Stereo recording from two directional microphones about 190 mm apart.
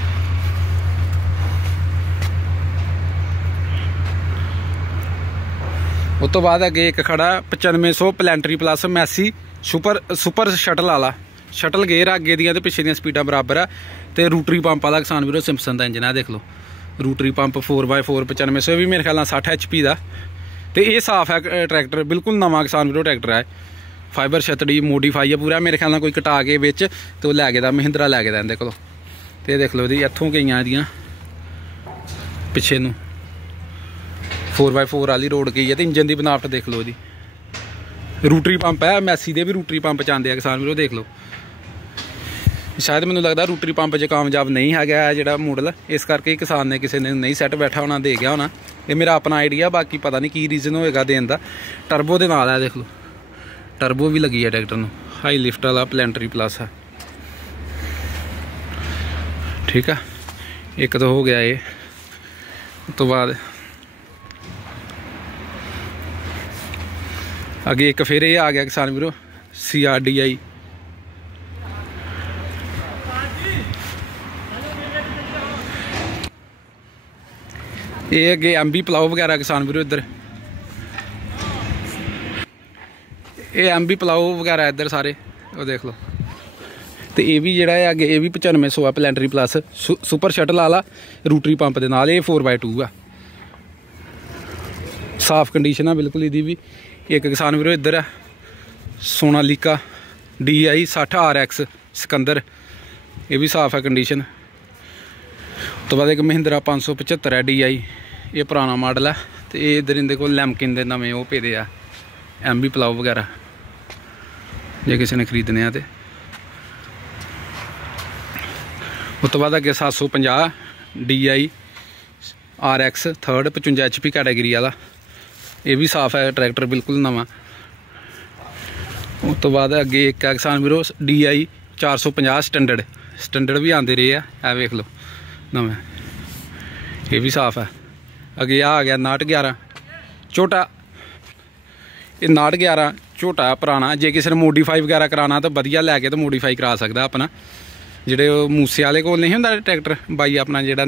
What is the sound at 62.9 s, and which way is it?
Speech, 5° left (ahead or behind).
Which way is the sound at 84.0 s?
Centre (ahead or behind).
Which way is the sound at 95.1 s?
10° left (ahead or behind).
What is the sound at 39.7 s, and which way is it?
Speech, 10° left (ahead or behind).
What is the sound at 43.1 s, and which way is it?
Speech, 25° left (ahead or behind).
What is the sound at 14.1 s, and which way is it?
Speech, 5° left (ahead or behind).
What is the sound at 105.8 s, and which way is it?
Speech, 10° left (ahead or behind).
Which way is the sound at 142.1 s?
15° left (ahead or behind).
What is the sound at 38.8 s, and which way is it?
Speech, 25° left (ahead or behind).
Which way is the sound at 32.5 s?
5° left (ahead or behind).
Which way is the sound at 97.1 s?
10° left (ahead or behind).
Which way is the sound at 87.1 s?
10° left (ahead or behind).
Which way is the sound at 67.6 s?
10° left (ahead or behind).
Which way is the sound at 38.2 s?
10° left (ahead or behind).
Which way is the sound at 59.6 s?
5° left (ahead or behind).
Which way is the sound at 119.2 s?
5° left (ahead or behind).